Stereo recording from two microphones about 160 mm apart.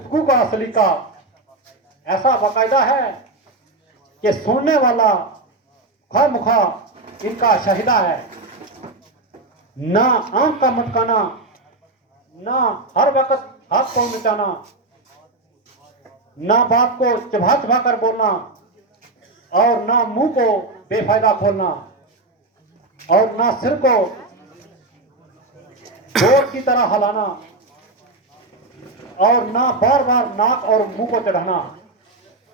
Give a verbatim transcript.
हुकूक का सलीका ऐसा बाकायदा है कि सुनने वाला खा मुखा इनका शाहिदा है। ना आंख का मटकाना, ना हर वक्त हाथ को मिटाना, ना बात को चबा चबा कर बोलना और ना मुंह को बेफायदा खोलना और ना सिर को बोर की तरह हिलाना और ना बार बार नाक और मुंह को चढ़ाना।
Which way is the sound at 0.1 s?
65° left (ahead or behind).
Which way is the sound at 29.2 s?
60° left (ahead or behind).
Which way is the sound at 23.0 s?
65° left (ahead or behind).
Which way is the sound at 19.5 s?
60° left (ahead or behind).